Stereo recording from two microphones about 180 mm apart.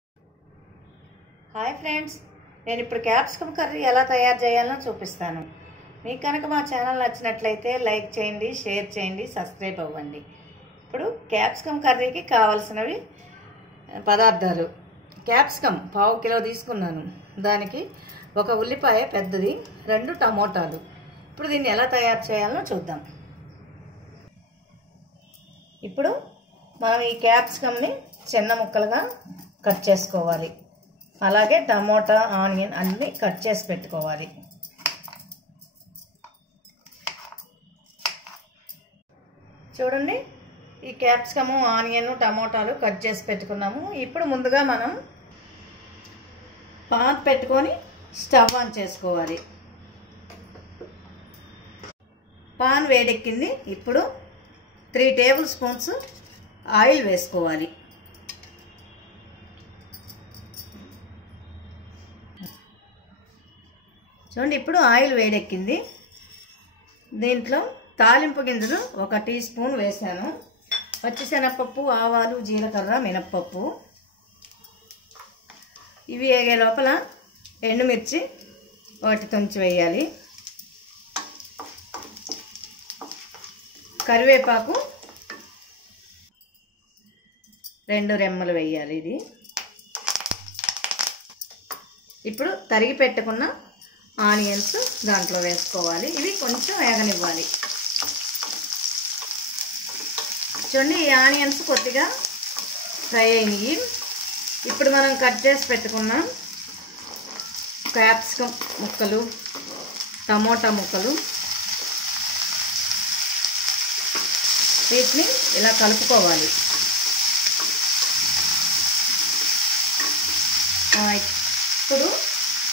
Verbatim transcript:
Hi friends, నేను ఇప్పుడు capsicum curry ఎలా తయారు చేయాలో చూపిస్తాను. మీకు కనుక మా ఛానల్ నచ్చినట్లయితే లైక్ చేయండి, షేర్ చేయండి, సబ్స్క్రైబ్ అవ్వండి. ఇప్పుడు క్యాప్సికమ్ కర్రీకి కావాల్సినవి పదార్థాలు: క్యాప్సికమ్ పావు కిలో తీసుకున్నాను, దానికి ఒక ఉల్లిపాయ పెద్దది, రెండు టమోటాలు. ఇప్పుడు దీన్ని ఎలా తయారు చేయాలో చూద్దాం. ఇప్పుడు మనం ఈ క్యాప్సికమ్ని చిన్న ముక్కలుగా కట్ చేసుకోవాలి. అలాగే టమోటా, ఆనియన్ అన్నీ కట్ చేసి పెట్టుకోవాలి. చూడండి, ఈ క్యాప్సికము, ఆనియన్, టమోటాలు కట్ చేసి పెట్టుకున్నాము. ఇప్పుడు ముందుగా మనం పాన్ పెట్టుకొని స్టవ్ ఆన్ చేసుకోవాలి. పాన్ వేడెక్కింది. ఇప్పుడు త్రీ టేబుల్ స్పూన్స్ ఆయిల్ వేసుకోవాలి. చూడండి, ఇప్పుడు ఆయిల్ వేడెక్కింది. దీంట్లో తాలింపు గింజలు ఒక టీ స్పూన్ వేసాను. పచ్చిశనగపప్పు, ఆవాలు, జీలకర్ర, మినప్పప్పు. ఇవి వేగే లోపల ఎండుమిర్చి ఒకటి తుంచి వేయాలి. కరివేపాకు రెండు రెమ్మలు వేయాలి. ఇది ఇప్పుడు తరిగి పెట్టుకున్న ఆనియన్స్ దాంట్లో వేసుకోవాలి. ఇవి కొంచెం వేగనివ్వాలి. చూడండి, ఈ ఆనియన్స్ కొద్దిగా ఫ్రై అయినాయి. ఇప్పుడు మనం కట్ చేసి పెట్టుకున్న క్యాప్సికమ్ ముక్కలు, టమోటా ముక్కలు, వీటిని ఇలా కలుపుకోవాలి. ఇప్పుడు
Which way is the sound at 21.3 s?
60° right (ahead or behind).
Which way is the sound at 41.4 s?
55° right (ahead or behind).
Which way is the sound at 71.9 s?
65° left (ahead or behind).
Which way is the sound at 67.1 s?
65° left (ahead or behind).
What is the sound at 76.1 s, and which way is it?
A woman's voice, 70° left (ahead or behind).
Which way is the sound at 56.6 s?
80° left.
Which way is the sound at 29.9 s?
40° right (ahead or behind).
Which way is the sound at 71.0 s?
60° left (ahead or behind).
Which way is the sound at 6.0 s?
40° right (ahead or behind).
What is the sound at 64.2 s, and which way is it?
A woman's voice, 75° left (ahead or behind).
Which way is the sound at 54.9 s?
90° left.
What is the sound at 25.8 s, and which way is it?
A woman's voice, 25° right (ahead or behind).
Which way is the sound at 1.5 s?
40° right (ahead or behind).